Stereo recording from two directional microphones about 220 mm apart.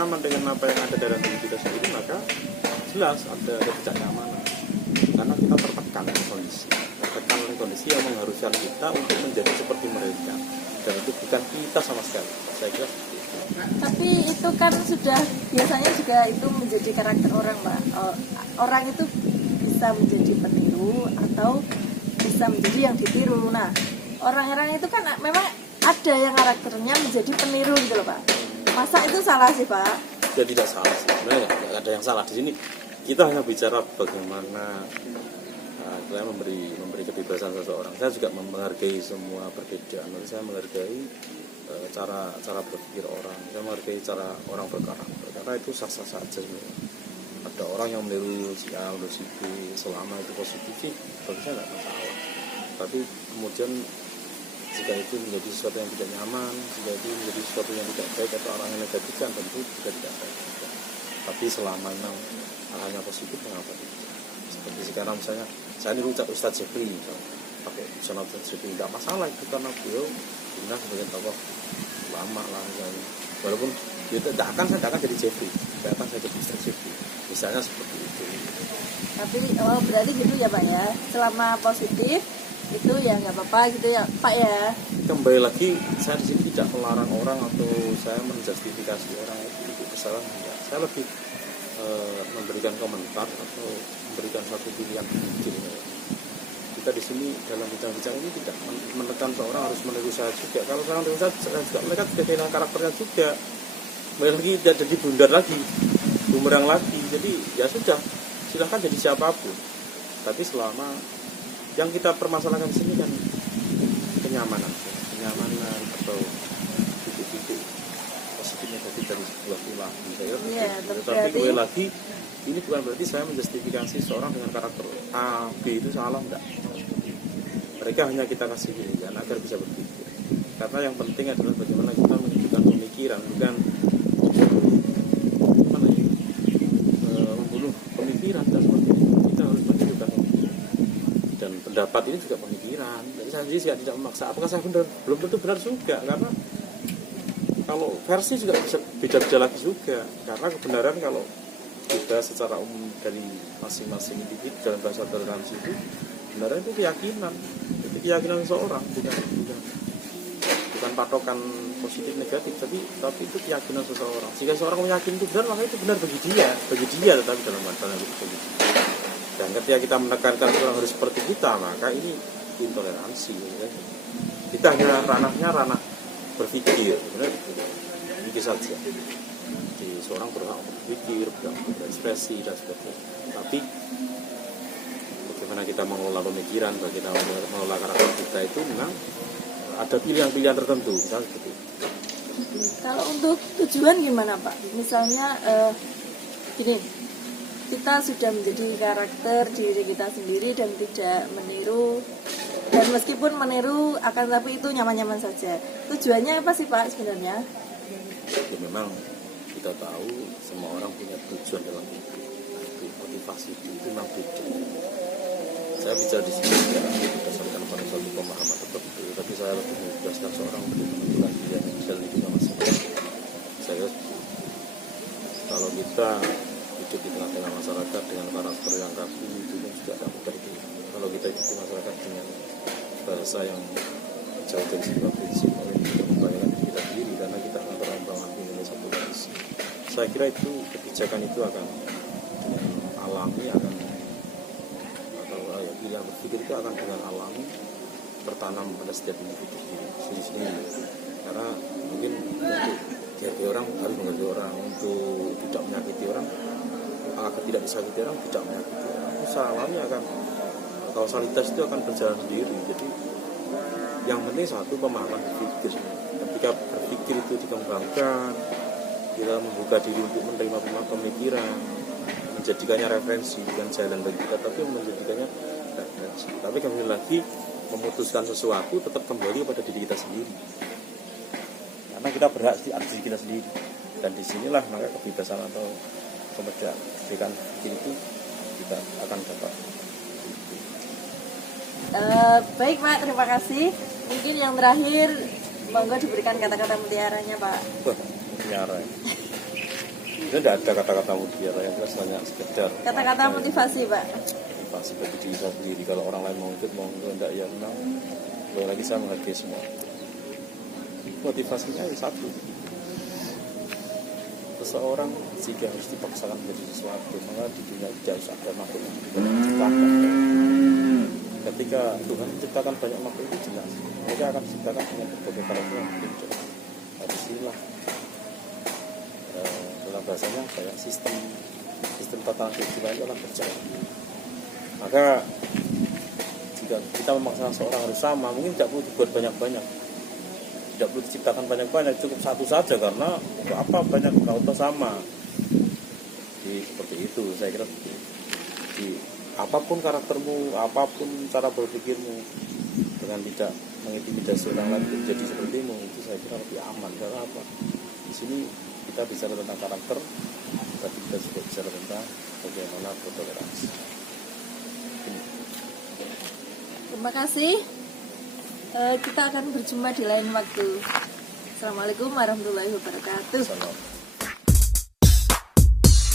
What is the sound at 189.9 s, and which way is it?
Speech, 15° right (ahead or behind).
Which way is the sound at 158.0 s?
15° right (ahead or behind).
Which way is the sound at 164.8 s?
15° right (ahead or behind).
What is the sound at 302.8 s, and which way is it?
A woman's voice, 15° left (ahead or behind).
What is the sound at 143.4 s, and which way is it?
Speech, 15° right (ahead or behind).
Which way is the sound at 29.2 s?
15° left (ahead or behind).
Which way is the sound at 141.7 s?
15° right (ahead or behind).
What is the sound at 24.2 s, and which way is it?
Speech, 15° left (ahead or behind).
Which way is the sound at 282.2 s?
15° right (ahead or behind).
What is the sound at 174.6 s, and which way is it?
Speech, 15° right (ahead or behind).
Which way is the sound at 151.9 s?
45° right (ahead or behind).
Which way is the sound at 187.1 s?
45° right (ahead or behind).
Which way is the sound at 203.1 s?
15° left (ahead or behind).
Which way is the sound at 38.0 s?
15° right (ahead or behind).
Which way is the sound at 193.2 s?
20° left (ahead or behind).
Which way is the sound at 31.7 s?
15° right (ahead or behind).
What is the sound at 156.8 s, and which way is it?
Speech, 15° right (ahead or behind).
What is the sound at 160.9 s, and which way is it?
Speech, 15° right (ahead or behind).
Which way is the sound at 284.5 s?
15° right (ahead or behind).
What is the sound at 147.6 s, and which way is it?
Speech, 15° right (ahead or behind).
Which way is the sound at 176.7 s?
50° right (ahead or behind).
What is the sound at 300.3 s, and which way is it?
A man's voice, 15° right (ahead or behind).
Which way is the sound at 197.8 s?
15° left (ahead or behind).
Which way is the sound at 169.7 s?
15° right (ahead or behind).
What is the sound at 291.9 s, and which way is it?
A woman's voice, 20° left (ahead or behind).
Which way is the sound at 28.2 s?
50° right (ahead or behind).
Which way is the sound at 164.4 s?
15° right (ahead or behind).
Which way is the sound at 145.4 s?
15° right (ahead or behind).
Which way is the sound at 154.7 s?
15° right (ahead or behind).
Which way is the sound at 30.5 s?
50° right (ahead or behind).